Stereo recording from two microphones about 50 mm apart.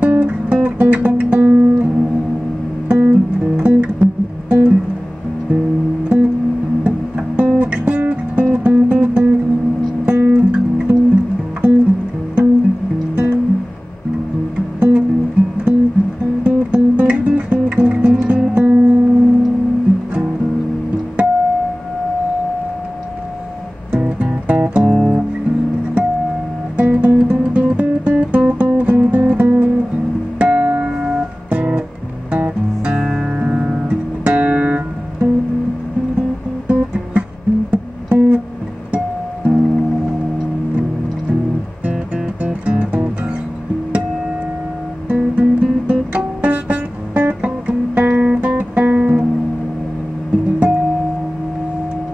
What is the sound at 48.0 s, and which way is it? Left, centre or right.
Guitar, right.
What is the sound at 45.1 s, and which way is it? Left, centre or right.
Music, right.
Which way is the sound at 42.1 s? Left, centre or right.
Right.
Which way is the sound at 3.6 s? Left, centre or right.
Right.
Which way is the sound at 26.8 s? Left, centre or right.
Right.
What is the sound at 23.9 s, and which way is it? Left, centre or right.
Music, right.